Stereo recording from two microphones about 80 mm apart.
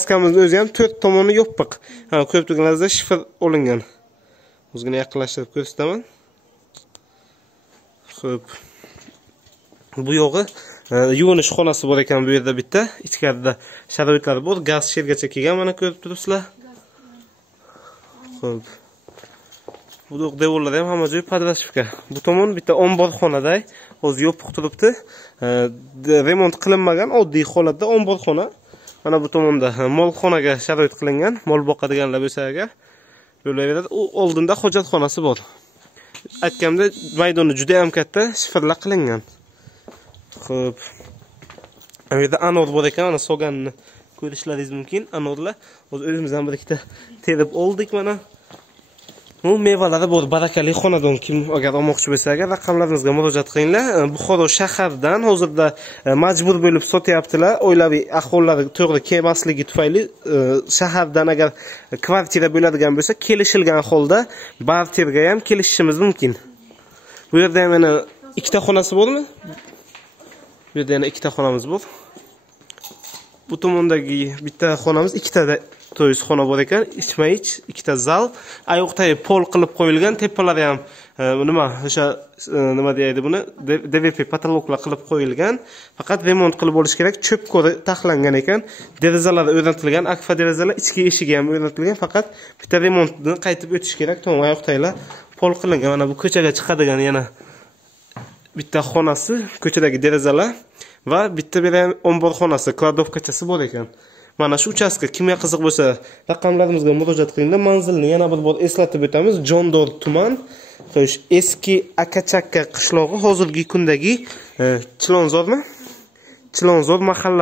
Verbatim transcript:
Maskamizning o'zi ham to'rt tomoni yopiq. Ha, ko'p turganingizda shifr olingan. O'zini yaqinlashtirib ko'rsataman. Xo'p. Bu yog'i yuvinish xonasi bor ekan bu yerda bitta. Ichkarida sharoitlar bor. Gaz shergacha kelgan, mana ko'rib turibsizlar. Xo'p. Bu devorlar ham hamma joy podvashivka. Bu tomon bitta ombor xonaday, o'zi yopiq turibdi. Remont qilinmagan oddiy holatda ombor xona. Mana bu tomonda molxonaga sharoit qilingan, mol boqadiganlar bo'lsa agar bo'laveradi. U oldinda hojatxonasi bor. Aytganimda maydoni juda ham katta, shifrlar qilingan. Xo'p. Bu yerda anor bor ekan, mana so'ganni ko'rishlaringiz mumkin. Anorlar o'z o'zimizdan bir ikkita terib oldik mana. Bu mevalari bor, barakali xonadon. Kim agar olmoqchi bo'lsa, agar raqamlarimizga murojaat qilinglar. Buxoro shahardan hozirda majbur bo'lib sotyaptilar. Oilaviy ahvollari to'g'ri kelmasligi tufayli shahardan agar kvartira bo'ladigan bo'lsa, kelishilgan holda barterga ham kelishishimiz mumkin. Bu yerda ham mana ikkita xonasi bormi? Bu yerda yana ikkita xonamiz bor. Bu tomondagi bitta xonamiz ikkita to'yis xona bor ekan, ichma-ich, ikkita zal, ayoqdagi pol qilib qo'yilgan, tepalari ham nima, o'sha nima deydi buni, D V P patologlar qilib qo'yilgan. Faqat remont qilib olish kerak, cho'p ko'ri taxlangan ekan, derazalar o'rnatilgan, akfa derazalar, ichki eshigi ham o'rnatilgan, faqat bitta remontni qaytib o'tish kerak. To'g'ri, ayoqdagilar pol qilingan. Mana bu ko'chaga chiqadigan yana bitta xonasi, ko'chadagi derazalar va bitta bir ombor xonasi, kladovkachasi bor ekan. Mana shu uchastka kimga qiziq bo'lsa, raqamlarimizga murojaat qilinglar. Manzilni yana bir bor eslatib o'tamiz. Jondor tuman, eski Akachakka qishlog'i, hozirgi kundagi Chilonzormi? Chilonzor mahalla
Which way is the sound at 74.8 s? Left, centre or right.
Left.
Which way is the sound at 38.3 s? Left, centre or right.
Left.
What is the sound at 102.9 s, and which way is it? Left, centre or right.
A man's voice, centre.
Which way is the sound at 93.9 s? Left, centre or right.
Left.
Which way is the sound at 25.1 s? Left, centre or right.
Left.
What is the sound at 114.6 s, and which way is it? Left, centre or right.
Speech, left.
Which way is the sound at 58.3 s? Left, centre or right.
Left.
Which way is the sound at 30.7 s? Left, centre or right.
Left.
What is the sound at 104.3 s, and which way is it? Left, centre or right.
Speech, centre.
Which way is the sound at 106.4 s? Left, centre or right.
Right.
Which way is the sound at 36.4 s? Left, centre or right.
Centre.